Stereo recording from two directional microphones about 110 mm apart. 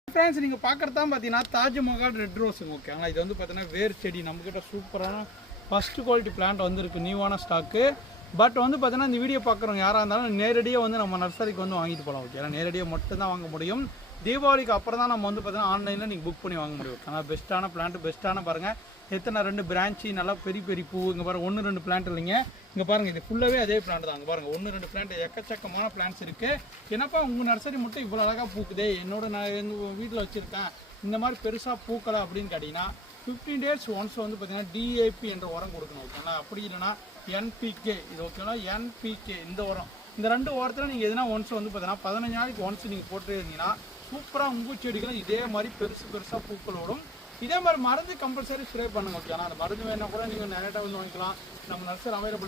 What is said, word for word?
Friends நீங்கள் பார்க்குறது தான் பார்த்தீங்கன்னா தாஜ்மஹால் ரெட் ரோஸுங்க. ஓகேங்களா, இது வந்து பார்த்தீங்கன்னா வேர் செடி நம்மக்கிட்ட சூப்பரான ஃபஸ்ட்டு குவாலிட்டி பிளான்ட் வந்துருக்கு, நியூவான ஸ்டாக்கு. பட் வந்து பார்த்தீங்கன்னா இந்த வீடியோ பார்க்குறவங்க யாராக இருந்தாலும் நேரடியாக வந்து நம்ம நர்சரிக்கு வந்து வாங்கிட்டு போகலாம். ஓகே, ஏன்னா நேரடியாக மட்டும் தான் வாங்க முடியும். தீபாவளிக்கு அப்புறம் தான் நம்ம வந்து பார்த்தீங்கன்னா ஆன்லைனில் நீங்கள் புக் பண்ணி வாங்க முடியும். ஆனால் பெஸ்ட்டான பிளான்ட்டு பெஸ்ட்டான பாருங்கள், எத்தனை ரெண்டு பிரான்ச்சு நல்லா பெரிய பெரிய பூ. இங்கே பாருங்கள் ஒன்று ரெண்டு பிளான்ட் இல்லைங்க, இங்கே பாருங்கள் இது ஃபுல்லாகவே அதே பிளான்ட் தான். அங்கே பாருங்கள் ஒன்று ரெண்டு பிளான்ட் எக்கச்சக்கமான பிளான்ட்ஸ் இருக்குது. என்னப்பா உங்கள் நர்சரி மட்டும் இவ்வளோ அழகாக பூக்குதே, என்னோட நான் எங்கள் வீட்டில் வச்சுருக்கேன் இந்த மாதிரி பெருசாக பூக்கலை அப்படின்னு கேட்டிங்கன்னா ஃபிஃப்டீன் டேஸ் ஒன்ஸ் வந்து பார்த்தீங்கன்னா டிஏபி என்ற உரம் கொடுக்கணும். ஓகேங்களா, அப்படி இல்லைனா என்பிகே, இது ஓகேங்களா என்பிகே இந்த உரம், இந்த ரெண்டு உரத்தில் நீங்கள் எதுனா ஒன்ஸ் வந்து பார்த்தீங்கன்னா பதினஞ்சு நாளைக்கு ஒன்ஸ் நீங்கள் போட்டு இருந்தீங்கன்னா சூப்பராக உங்கள் செடிகளும் இதே மாதிரி பெருசு பெருசாக பூக்களோடும். இதே மாதிரி மருந்து கம்பல்சரி ஸ்ப்ரே பண்ணுங்க. ஓகேங்களா, அந்த மருந்து வேணால் கூட நீங்கள் நேரட்டாக வந்து வாங்கிக்கலாம், நம்ம நர்சரி அவைலபிள்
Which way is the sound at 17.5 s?
20° left (ahead or behind).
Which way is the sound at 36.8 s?
35° left (ahead or behind).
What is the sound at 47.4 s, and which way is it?
Speech, 40° left (ahead or behind).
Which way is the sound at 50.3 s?
40° left (ahead or behind).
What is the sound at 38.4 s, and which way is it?
Speech, 35° left (ahead or behind).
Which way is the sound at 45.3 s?
40° left (ahead or behind).